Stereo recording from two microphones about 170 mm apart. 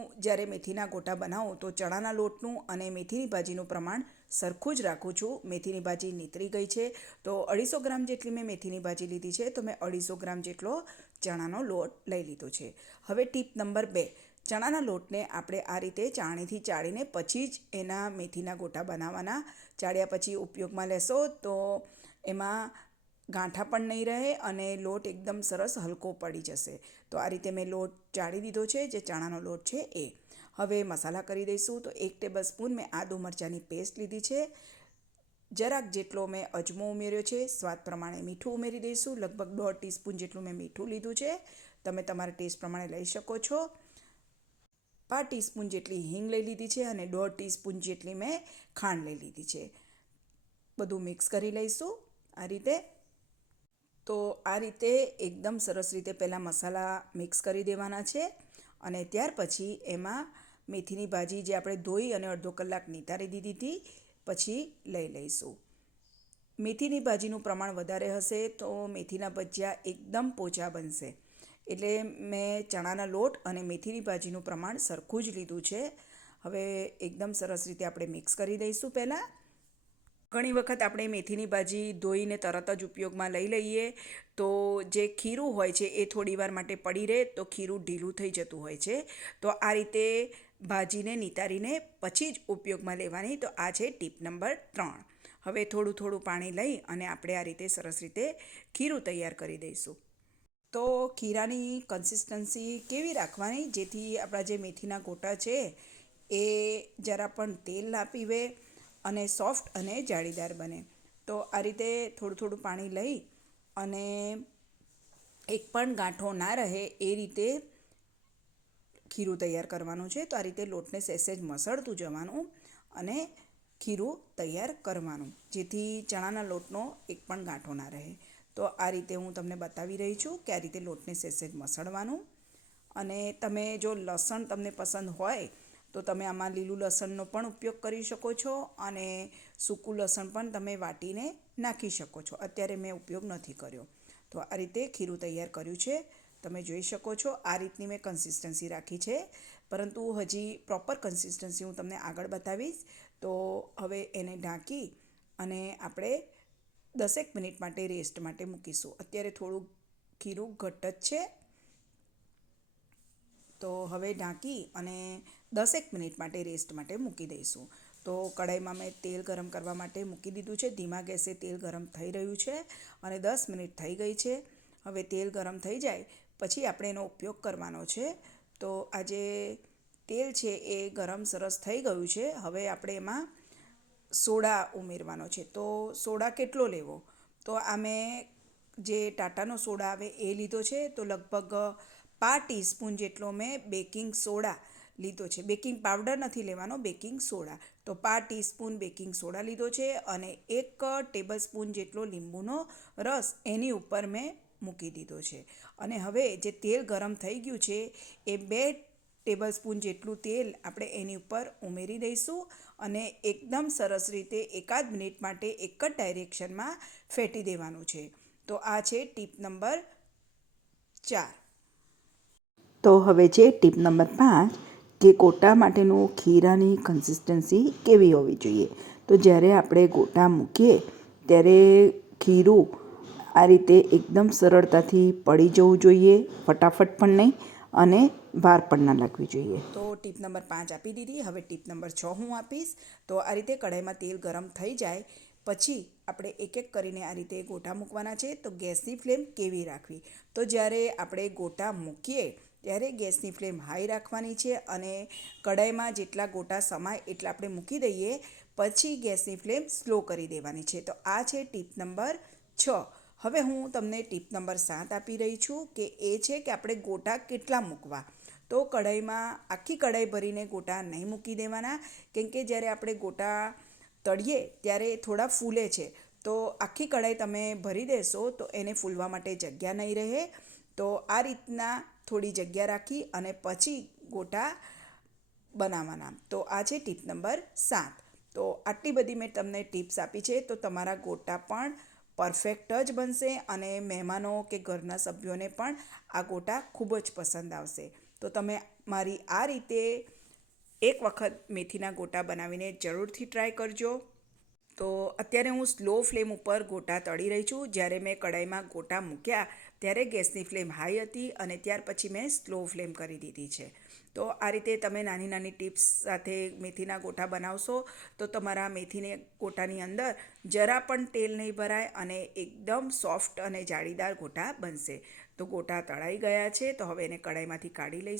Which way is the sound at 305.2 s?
15° right (ahead or behind).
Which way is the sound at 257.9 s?
20° right (ahead or behind).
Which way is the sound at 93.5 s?
20° right (ahead or behind).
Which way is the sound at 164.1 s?
20° right (ahead or behind).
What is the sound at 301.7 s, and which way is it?
Speech, 10° right (ahead or behind).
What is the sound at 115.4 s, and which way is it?
Speech, 20° right (ahead or behind).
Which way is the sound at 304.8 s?
10° right (ahead or behind).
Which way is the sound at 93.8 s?
10° right (ahead or behind).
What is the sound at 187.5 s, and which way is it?
A woman's voice, 20° right (ahead or behind).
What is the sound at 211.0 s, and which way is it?
Speech, 15° right (ahead or behind).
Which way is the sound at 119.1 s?
20° right (ahead or behind).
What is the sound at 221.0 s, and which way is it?
A woman's voice, 20° right (ahead or behind).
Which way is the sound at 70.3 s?
15° right (ahead or behind).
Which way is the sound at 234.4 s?
20° right (ahead or behind).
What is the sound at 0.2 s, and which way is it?
Speech, 20° right (ahead or behind).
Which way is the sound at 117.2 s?
20° right (ahead or behind).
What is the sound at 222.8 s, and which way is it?
Speech, 20° right (ahead or behind).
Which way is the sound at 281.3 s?
20° right (ahead or behind).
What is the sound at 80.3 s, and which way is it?
Speech, 15° right (ahead or behind).